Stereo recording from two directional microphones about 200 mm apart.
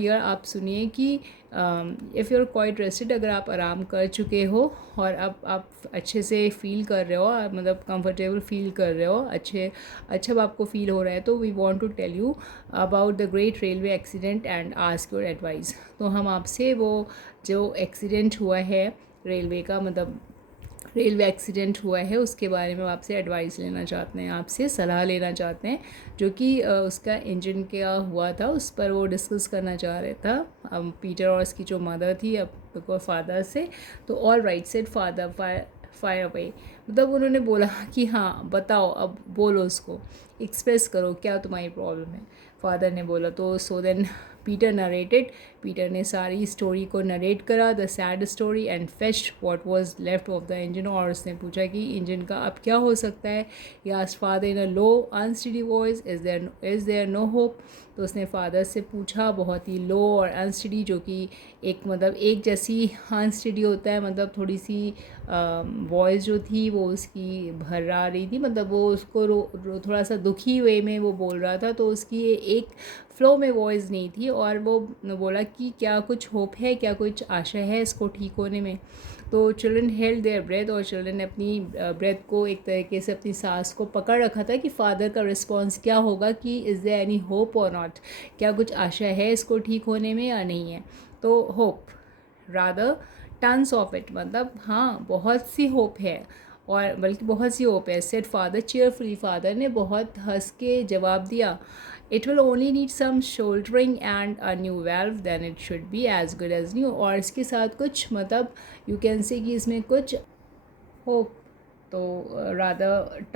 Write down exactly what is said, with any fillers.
यार आप सुनिए कि if you are quite rested, अगर आप आराम कर चुके हो और अब आप अच्छे से फील कर रहे हो, मतलब कंफर्टेबल फील कर रहे हो, अच्छे अच्छा आपको फील हो रहा है, तो we want to tell you about the great railway accident and ask your advice. तो हम आपसे वो जो एक्सीडेंट हुआ है रेलवे का, मतलब रेलवे एक्सीडेंट हुआ है, उसके बारे में आपसे एडवाइस लेना चाहते हैं, आपसे सलाह लेना चाहते हैं, जो कि उसका इंजन क्या हुआ था उस पर वो डिस्कस करना चाह रहे था अब पीटर और उसकी जो मदर थी अब को फादर से। तो all right said father fire fire away, मतलब उन्होंने बोला कि हाँ बताओ, अब बोलो, उसको एक्सप्रेस करो क्या तुम्हारी प्रॉब्लम है, फादर ने बोला। तो so then Peter narrated, Peter ने सारी स्टोरी को नरेट करा, the sad story and fetched what was left of the engine, और उसने पूछा कि इंजन का अब क्या हो सकता है। He asked father in a low unsteady voice, is there is there no hope. तो उसने फादर से पूछा बहुत ही लो और अनस्टेडी, जो कि एक मतलब एक जैसी अनस्टेडी होता है, मतलब थोड़ी सी वॉइस जो थी वो उसकी भर्रा रही थी, मतलब वो उसको रो, रो, थोड़ा सा दुखी वे में वो बोल रहा था, तो उसकी एक फ्लो में वॉइस नहीं थी। और वो बोला कि क्या कुछ होप है, क्या कुछ आशा है इसको ठीक होने में। तो चिल्ड्रन हेल्ड देयर ब्रेथ, और चिल्ड्रन ने अपनी ब्रेथ को एक तरीके से अपनी सांस को पकड़ रखा था कि फादर का रिस्पॉन्स क्या होगा, कि इज़ देयर एनी होप और नॉट, क्या कुछ आशा है इसको ठीक होने में या नहीं है। तो hope rather tons of it, मतलब हाँ बहुत सी होप है, और बल्कि बहुत सी होप है। सेड फादर चीयरफुली, फादर ने बहुत हंस के जवाब दिया। It will only need some soldering and a new valve, then it should be as good as new. और इसके साथ कुछ मतलब यू कैन से कि इसमें कुछ होप, तो रादर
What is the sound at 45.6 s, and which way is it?
Speech, 55° right (ahead or behind).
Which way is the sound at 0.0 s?
50° right (ahead or behind).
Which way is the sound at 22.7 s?
50° right (ahead or behind).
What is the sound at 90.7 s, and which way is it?
A woman's voice, 55° right (ahead or behind).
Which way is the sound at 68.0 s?
50° right (ahead or behind).